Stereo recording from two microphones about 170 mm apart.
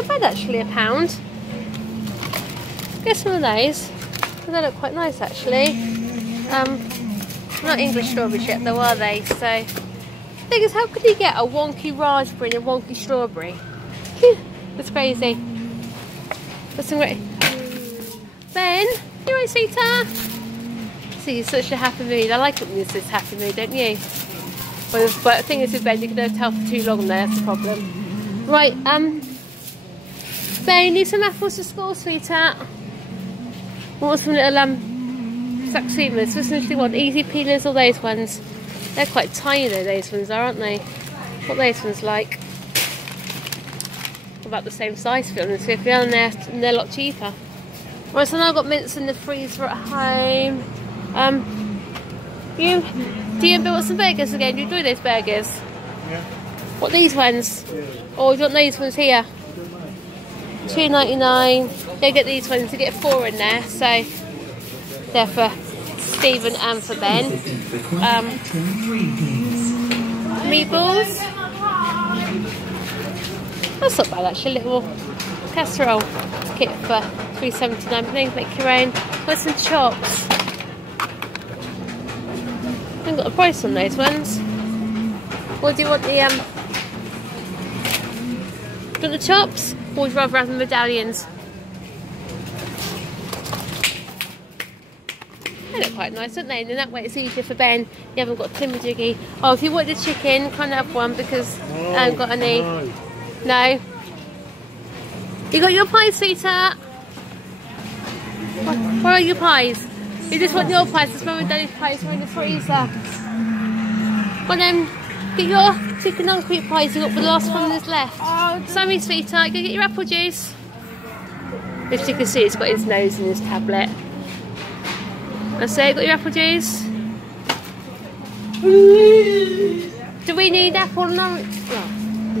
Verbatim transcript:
I've had actually a pound. Get some of those. They look quite nice actually. Um, not English strawberries yet though, are they? So the thing is, how could you get a wonky raspberry and a wonky strawberry? That's crazy. That's some great. Ben, you alright, sweetheart? See, you're such a happy mood. I like it when you're such a happy mood, don't you? But, but the thing is with Ben, you can never tell for too long there, that's the problem. Right, um, Ben, you need some apples for school, sweetheart? What some little um, saxumas? What's the one? Easy peelers or those ones? They're quite tiny though, those ones are, aren't they? What are those ones like? About the same size for them, so if they're, they're, they're a lot cheaper. Right, so now I've got mince in the freezer at home. Um, you, do you build some burgers again? Do you enjoy those burgers? Yeah. What, these ones? Yeah. Or do you want these ones here? two ninety-nine. Go get these ones, you get four in there, so they're for Stephen and for Ben. Um, meatballs. That's not bad actually, a little casserole kit for three seventy-nine, but then you can make your own. Got some chops. I haven't got a price on those ones. Or do you want the um do you want the chops? Or would you rather have the medallions? They look quite nice, don't they? And in that way it's easier for Ben. You haven't got thingamajiggy. Oh, if you want the chicken, can't have one because no, I haven't got any. No. No. You got your pies, sweetheart? Where are your pies? You just want your pies, because Mum and Daddy's pies are in the freezer. Well then, get your chicken and cream pies, you got the last one that's left. Oh, Sammy, sweetheart, go get your apple juice. As you can see, it's got his nose in his tablet. I say, got your apple juice? Do we need apple and orange? Oh.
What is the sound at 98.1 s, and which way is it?
Speech, 5° right (ahead or behind).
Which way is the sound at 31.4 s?
20° right (ahead or behind).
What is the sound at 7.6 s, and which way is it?
Speech, centre (ahead or behind).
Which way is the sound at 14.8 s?
10° right (ahead or behind).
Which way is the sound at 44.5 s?
5° left (ahead or behind).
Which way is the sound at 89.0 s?
5° right (ahead or behind).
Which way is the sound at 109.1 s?
5° right (ahead or behind).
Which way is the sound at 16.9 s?
5° right (ahead or behind).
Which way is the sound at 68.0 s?
10° right (ahead or behind).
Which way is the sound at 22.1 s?
5° right (ahead or behind).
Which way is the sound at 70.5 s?
10° right (ahead or behind).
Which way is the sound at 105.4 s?
15° right (ahead or behind).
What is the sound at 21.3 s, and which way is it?
Speech, centre (ahead or behind).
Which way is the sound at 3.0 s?
5° right (ahead or behind).